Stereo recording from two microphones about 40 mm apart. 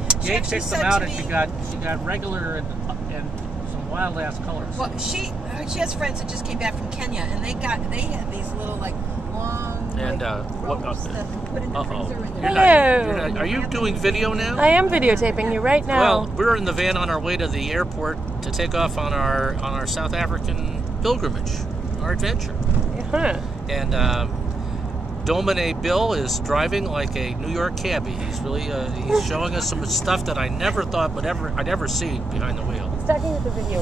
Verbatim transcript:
Gabe takes them out, and she got she got regular and and some wild ass colors. Well, she she has friends that just came back from Kenya, and they got they had these little like long and like, uh, what else? That they put in the uh-oh. freezer. And Hello. Not, you're not, are you doing video now? I am videotaping you right now. Well, we're in the van on our way to the airport to take off on our on our South African pilgrimage, our adventure. Uh-huh. And. Um, Domine Bill is driving like a New York cabbie. He's really uh, he's showing us some stuff that I never thought would ever I'd ever see behind the wheel. He's talking with the video.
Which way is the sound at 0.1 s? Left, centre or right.
Centre.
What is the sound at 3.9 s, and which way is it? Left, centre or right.
Speech, right.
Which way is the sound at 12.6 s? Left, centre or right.
Right.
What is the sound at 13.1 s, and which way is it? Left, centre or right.
Speech, centre.